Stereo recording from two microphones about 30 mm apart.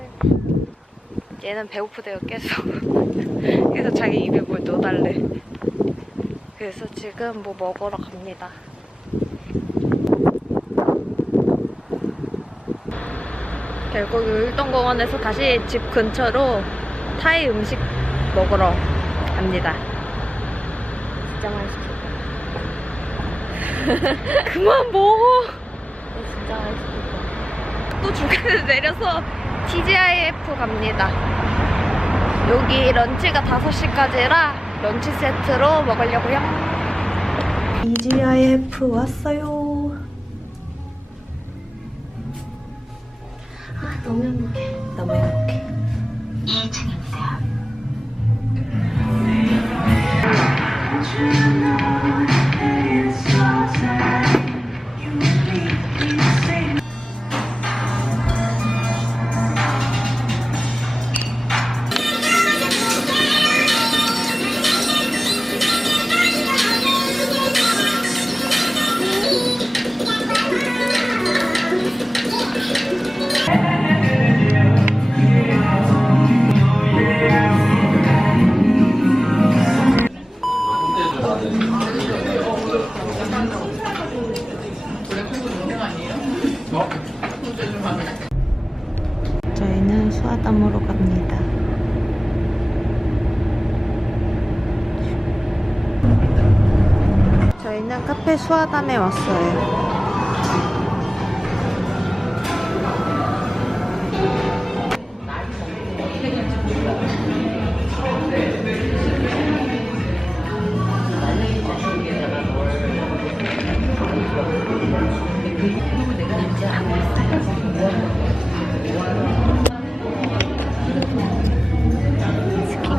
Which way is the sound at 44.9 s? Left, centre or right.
Centre.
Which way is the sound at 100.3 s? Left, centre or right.
Centre.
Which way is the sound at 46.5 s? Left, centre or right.
Centre.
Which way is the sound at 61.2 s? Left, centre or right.
Centre.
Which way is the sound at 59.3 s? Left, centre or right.
Centre.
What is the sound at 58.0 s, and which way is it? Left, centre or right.
Music, centre.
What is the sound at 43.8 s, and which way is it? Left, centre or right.
Speech, centre.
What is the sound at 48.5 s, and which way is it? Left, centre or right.
Music, centre.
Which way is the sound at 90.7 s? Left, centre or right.
Centre.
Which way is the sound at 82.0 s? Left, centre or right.
Centre.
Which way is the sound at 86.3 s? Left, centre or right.
Centre.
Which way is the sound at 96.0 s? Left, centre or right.
Centre.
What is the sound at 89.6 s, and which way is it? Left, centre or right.
Vehicle, centre.